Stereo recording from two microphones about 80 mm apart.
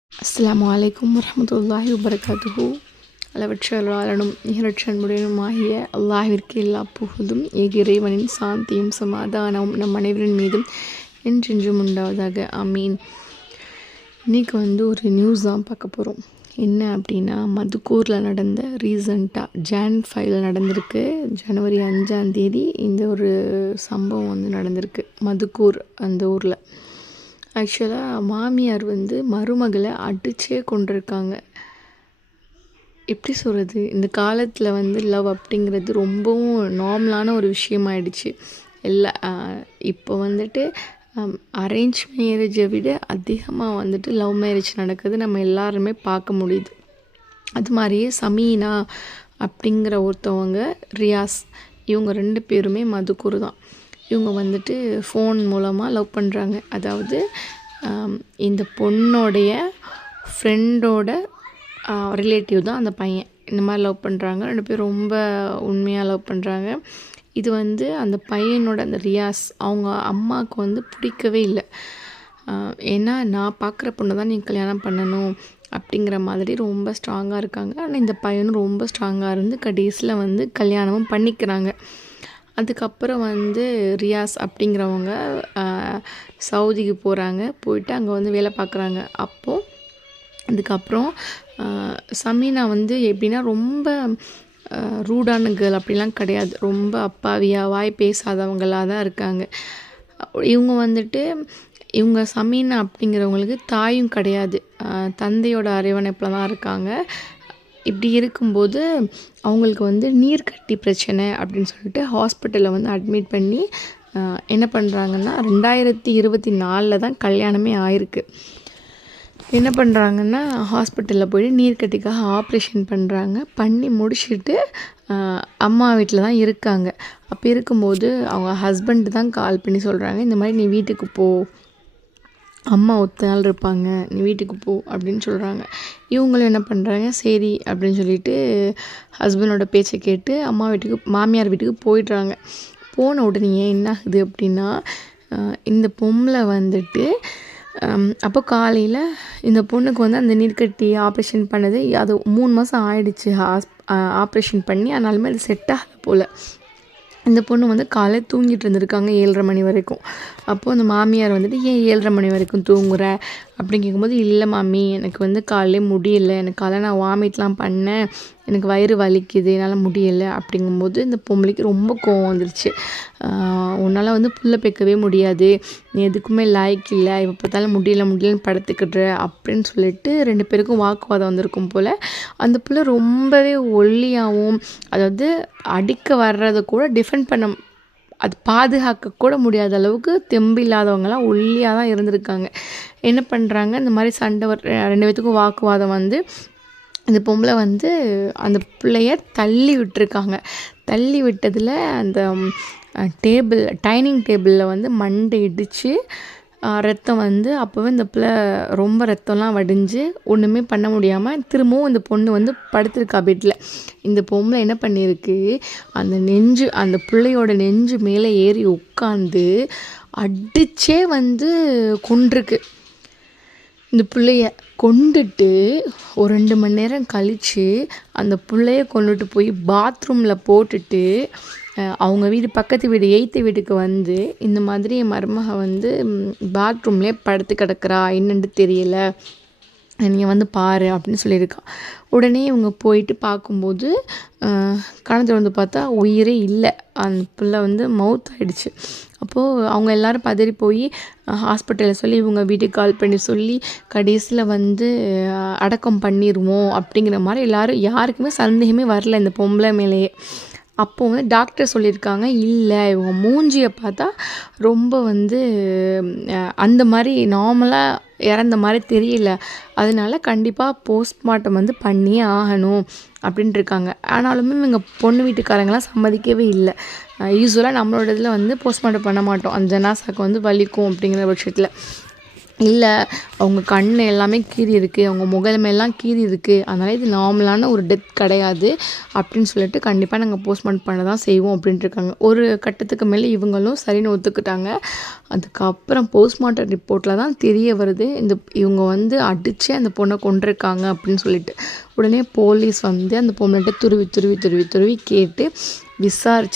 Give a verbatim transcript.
அஸ்ஸலாமு அலைக்கும் வரஹ்மத்துல்லாஹி வபரகாத்துஹு. அளவற்ற அருளாளனும் நிகரற்ற அன்புடையனுமாகிய அல்லாஹ்விற்கு எல்லா புகழும் இறைவனின் சாந்தியும் சமாதானமும் நம் அனைவரின் மீதும் என்றென்றும் உண்டாவதாக, ஆமீன். இன்றைக்கி வந்து ஒரு நியூஸ் தான் பார்க்க போகிறோம். என்ன அப்படின்னா, மதுக்கூரில் நடந்த ரீசண்டாக ஜான் ஃபைவ்ல நடந்திருக்கு. ஜனவரி அஞ்சாம் தேதி இந்த ஒரு சம்பவம் வந்து நடந்திருக்கு மதுக்கூர் அந்த ஊரில். ஆக்சுவலாக மாமியார் வந்து மருமகளை அடிச்சே கொண்டிருக்காங்க. எப்படி சொல்கிறது, இந்த காலத்தில் வந்து லவ் அப்படிங்கிறது ரொம்பவும் நார்மலான ஒரு விஷயமாயிடுச்சு. எல்லா இப்போ வந்துட்டு அரேஞ்ச் மேரேஜை விட அதிகமாக வந்துட்டு லவ் மேரேஜ் நடக்குது, நம்ம எல்லாருமே பார்க்க முடியுது. அது மாதிரியே சமீனா அப்படிங்கிற ஒருத்தவங்க, ரியாஸ், இவங்க ரெண்டு பேருமே மதுக்கூர் தான். இவங்க வந்துட்டு ஃபோன் மூலமாக லவ் பண்ணுறாங்க. அதாவது இந்த பொண்ணோடைய ஃப்ரெண்டோட ரிலேட்டிவ் தான் அந்த பையன். இந்த மாதிரி லவ் பண்ணுறாங்க. ரெண்டு பேரும் ரொம்ப உண்மையாக லவ் பண்ணுறாங்க. இது வந்து அந்த பையனோட, அந்த ரியாஸ், அவங்க அம்மாவுக்கு வந்து பிடிக்கவே இல்லை. ஏன்னா நான் பார்க்குற பொண்ணை தான் நீ கல்யாணம் பண்ணணும் அப்படிங்கிற மாதிரி ரொம்ப ஸ்ட்ராங்காக இருக்காங்க. ஆனால் இந்த பையனும் ரொம்ப ஸ்ட்ராங்காக இருந்து கடைசியில் வந்து கல்யாணமும் பண்ணிக்கிறாங்க. அதுக்கப்புறம் வந்து ரியாஸ் அப்படிங்கிறவங்க சவுதிக்கு போகிறாங்க. போயிட்டு அங்கே வந்து வேலை பார்க்குறாங்க. அப்போது அதுக்கப்புறம் சமீனா வந்து எப்படின்னா ரொம்ப ரூடான கேர்ள் அப்படிலாம் கிடையாது. ரொம்ப அப்பாவியாக வாய் பேசாதவங்களாக தான் இருக்காங்க. இவங்க வந்துட்டு இவங்க சமீனா அப்படிங்கிறவங்களுக்கு தாயும் கிடையாது, தந்தையோட அரவணைப்பில் தான் இருக்காங்க. இப்படி இருக்கும்போது அவங்களுக்கு வந்து நீர்க்கட்டி பிரச்சனை அப்படின்னு சொல்லிட்டு ஹாஸ்பிட்டலில் வந்து அட்மிட் பண்ணி என்ன பண்ணுறாங்கன்னா, ரெண்டாயிரத்தி இருபத்தி நாலில் தான் கல்யாணமே ஆயிருக்கு. என்ன பண்ணுறாங்கன்னா, ஹாஸ்பிட்டலில் போய் நீர்க்கட்டிக்காக ஆப்ரேஷன் பண்ணுறாங்க. பண்ணி முடிச்சுட்டு அம்மா வீட்டில் தான் இருக்காங்க. அப்போ இருக்கும்போது அவங்க ஹஸ்பண்டு தான் கால் பண்ணி சொல்கிறாங்க, இந்த மாதிரி நீ வீட்டுக்கு போ, அம்மா ஒத்த நாள் இருப்பாங்க, நீ வீட்டுக்கு போ அப்படின்னு சொல்கிறாங்க. இவங்களும் என்ன பண்ணுறாங்க, சரி அப்படின்னு சொல்லிட்டு ஹஸ்பண்டோட பேச்சை கேட்டு அம்மா வீட்டுக்கு, மாமியார் வீட்டுக்கு போயிடுறாங்க. போன உடனே என்ன ஆகுது அப்படின்னா, இந்த பொம்பளை வந்துட்டு அப்போ காலையில் இந்த பொண்ணுக்கு வந்து அந்த நீர்க்கட்டி ஆப்ரேஷன் பண்ணது, அது மூணு மாதம் ஆயிடுச்சு ஹாஸ் ஆப்ரேஷன் பண்ணி. ஆனாலுமே அது செட் ஆகலை போல். இந்த பொண்ணு வந்து காலை தூங்கிட்டு இருந்திருக்காங்க ஏழரை மணி வரைக்கும். அப்போது அந்த மாமியார் வந்துட்டு ஏன் ஏழரை மணி வரைக்கும் தூங்குற அப்படின்னு கேட்கும்போது, இல்லை மாமி எனக்கு வந்து காலையிலே முடியலை, எனக்கு காலை நான் வாமிட்லாம் பண்ணேன், எனக்கு வயிறு வலிக்குது, என்னால் முடியலை அப்படிங்கும்போது இந்த பொம்பளைக்கு ரொம்ப கோவம் வந்துருச்சு. உன்னால் வந்து புள்ள பெக்கவே முடியாது, நீ எதுக்குமே லாய்க்கு இல்லை, இப்போ பார்த்தாலும் முடியல முடியலன்னு படுத்துக்கிட்டுற அப்படின்னு சொல்லிட்டு ரெண்டு பேருக்கும் வாக்குவாதம் வந்திருக்கும் போல். அந்த புள்ள ரொம்பவே ஒல்லியாகவும், அதாவது அடிக்க வர்றதை கூட டிஃபெண்ட் பண்ண, அது பாதுகாக்க கூட முடியாத அளவுக்கு தெம்பு இல்லாதவங்களாம் ஒல்லியாக தான் இருந்திருக்காங்க. என்ன பண்ணுறாங்க, இந்த மாதிரி சண்டை ரெண்டு பேத்துக்கும் வாக்குவாதம் வந்து இந்த பொம்பளை வந்து அந்த பிள்ளைய தள்ளி விட்டுருக்காங்க. தள்ளி விட்டதில் அந்த டேபிள் டைனிங் டேபிளில் வந்து மண்டை இடித்து ரத்தம் வந்து அப்போவே இந்த பிள்ளை ரொம்ப ரத்தம்லாம் வடிஞ்சு ஒன்றுமே பண்ண முடியாமல் திரும்பவும் இந்த பொண்ணு வந்து படுத்திருக்கா பெட்டில். இந்த பொம்பளை என்ன பண்ணியிருக்கு, அந்த நெஞ்சு அந்த பிள்ளையோட நெஞ்சு மேலே ஏறி உட்காந்து அடிச்சே வந்து கொன்றிருக்கு. இந்த பிள்ளைய கொண்டுட்டு ஒரு ரெண்டு மணி நேரம் கழித்து அந்த பிள்ளைய கொண்டுட்டு போய் பாத்ரூமில் போட்டுட்டு அவங்க வீடு பக்கத்து வீடு எய்த்து வீட்டுக்கு வந்து இந்த மாதிரி என் மருமக வந்து பாத்ரூம்லேயே படுத்து கிடக்கிறா, என்னென்னு தெரியல, நீங்கள் வந்து பாரு அப்படின்னு சொல்லியிருக்கா. உடனே இவங்க போயிட்டு பார்க்கும்போது கணத்தில் வந்து பார்த்தா உயிரே இல்லை, அந்த பிள்ளை வந்து மவுத் ஆகிடுச்சு. அப்போது அவங்க எல்லோரும் பதறி போய் ஹாஸ்பிட்டலில் சொல்லி இவங்க வீட்டுக்கு கால் பண்ணி சொல்லி கடைசியில் வந்து அடக்கம் பண்ணிடுவோம் அப்படிங்கிற மாதிரி எல்லோரும், யாருக்குமே சந்தேகமே வரல இந்த பொம்பளை மேலேயே. அப்போது வந்து டாக்டர் சொல்லியிருக்காங்க, இல்லை இவங்க மூஞ்சியை பார்த்தா ரொம்ப வந்து அந்த மாதிரி நார்மலாக இறந்த மாதிரி தெரியல, அதனால கண்டிப்பாக போஸ்ட்மார்ட்டம் வந்து பண்ணியே ஆகணும் அப்படின்ட்டு இருக்காங்க. ஆனாலுமே இவங்க பொண்ணு வீட்டுக்காரங்களாம் சம்மதிக்கவே இல்லை. யூஸ்வலாக நம்மளோட இதில் வந்து போஸ்ட்மார்ட்டம் பண்ண மாட்டோம், அந்த ஜனாசாக்கு வந்து வலிக்கும் அப்படிங்கிற பட்சத்தில். இல்லை அவங்க கண் எல்லாமே கீறி இருக்குது, அவங்க முகலமெல்லாம் கீறி இருக்குது, அதனால் இது நார்மலான ஒரு டெத் கிடையாது அப்படின்னு சொல்லிட்டு கண்டிப்பாக நாங்கள் போஸ்ட்மார்ட்டம் பண்ண தான் செய்வோம் அப்படின்ட்டு இருக்காங்க. ஒரு கட்டத்துக்கு மேலே இவங்களும் சரின்னு ஒத்துக்கிட்டாங்க. அதுக்கப்புறம் போஸ்ட்மார்ட்டம் ரிப்போர்ட்டில் தான் தெரிய வருது இந்த இவங்க வந்து அடித்து அந்த பொண்ணை கொண்டிருக்காங்க அப்படின்னு சொல்லிட்டு. உடனே போலீஸ் வந்து அந்த பொண்ணுகிட்ட துருவி துருவி துருவி துருவி கேட்டு விசாரிச்சு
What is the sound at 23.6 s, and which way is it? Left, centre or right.
Speech, left.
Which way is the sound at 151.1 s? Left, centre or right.
Right.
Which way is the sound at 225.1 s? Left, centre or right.
Left.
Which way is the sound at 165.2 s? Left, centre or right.
Centre.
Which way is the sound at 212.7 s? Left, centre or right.
Right.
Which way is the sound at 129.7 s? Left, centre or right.
Centre.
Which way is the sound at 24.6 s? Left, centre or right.
Centre.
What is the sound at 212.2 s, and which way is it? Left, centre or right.
Speech, right.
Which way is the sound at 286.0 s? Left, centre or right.
Centre.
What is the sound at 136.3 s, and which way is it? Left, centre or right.
Speech, left.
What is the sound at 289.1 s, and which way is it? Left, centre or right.
Speech, centre.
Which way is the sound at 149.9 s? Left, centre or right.
Right.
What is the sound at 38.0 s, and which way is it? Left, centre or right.
Speech, centre.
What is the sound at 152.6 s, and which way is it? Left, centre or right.
A woman's voice, right.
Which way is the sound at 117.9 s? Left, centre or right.
Left.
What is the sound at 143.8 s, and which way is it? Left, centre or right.
Speech, centre.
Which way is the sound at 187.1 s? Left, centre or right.
Centre.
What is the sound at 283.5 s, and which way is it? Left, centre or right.
Speech, centre.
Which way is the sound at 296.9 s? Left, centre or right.
Left.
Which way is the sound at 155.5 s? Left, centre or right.
Right.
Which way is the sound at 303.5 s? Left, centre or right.
Left.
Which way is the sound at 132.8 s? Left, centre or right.
Right.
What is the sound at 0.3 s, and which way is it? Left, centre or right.
Speech, left.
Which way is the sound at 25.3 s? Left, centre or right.
Left.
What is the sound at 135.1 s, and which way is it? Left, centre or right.
A woman's voice, centre.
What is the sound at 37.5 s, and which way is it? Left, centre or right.
Speech, centre.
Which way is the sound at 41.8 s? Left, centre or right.
Centre.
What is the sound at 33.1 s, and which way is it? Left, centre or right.
Speech, centre.